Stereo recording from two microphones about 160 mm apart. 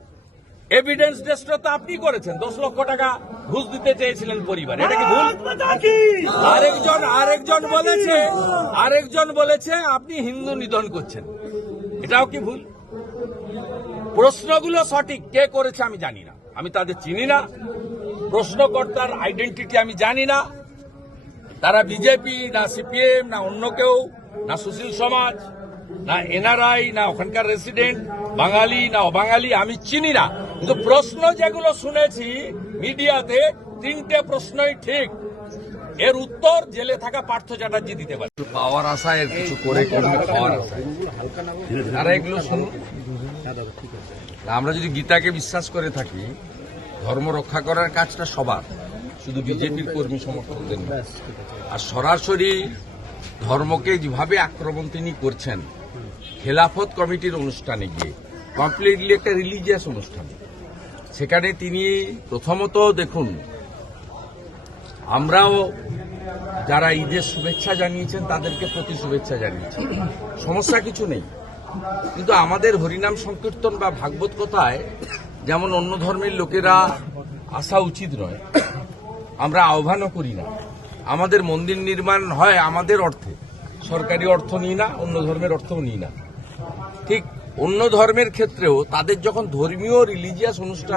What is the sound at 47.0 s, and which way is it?
Speech, centre (ahead or behind).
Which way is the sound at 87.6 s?
Centre (ahead or behind).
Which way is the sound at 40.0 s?
65° right (ahead or behind).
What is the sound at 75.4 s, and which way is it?
A man's voice, 5° left (ahead or behind).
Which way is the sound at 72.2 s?
Centre (ahead or behind).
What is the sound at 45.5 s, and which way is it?
A man's voice, centre (ahead or behind).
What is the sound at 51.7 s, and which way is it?
A man's voice, 5° left (ahead or behind).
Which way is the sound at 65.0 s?
10° left (ahead or behind).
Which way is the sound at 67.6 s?
5° left (ahead or behind).